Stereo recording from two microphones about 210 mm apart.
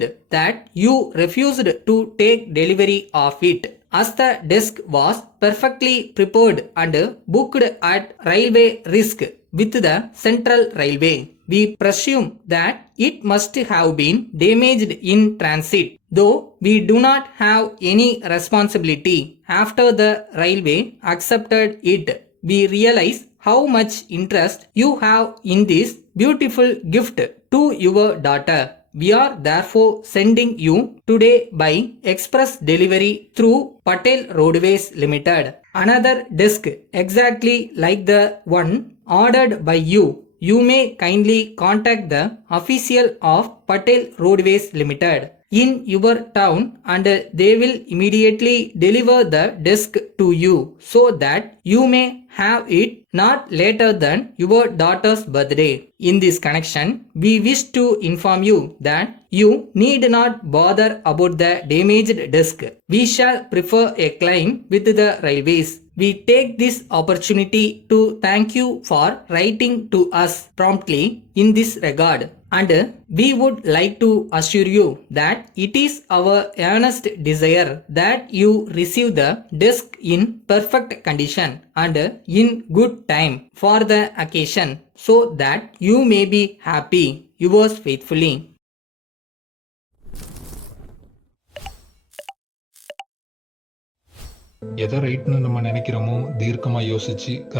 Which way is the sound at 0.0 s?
55° left (ahead or behind).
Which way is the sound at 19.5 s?
50° left (ahead or behind).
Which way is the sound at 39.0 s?
50° left (ahead or behind).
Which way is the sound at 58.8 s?
55° left (ahead or behind).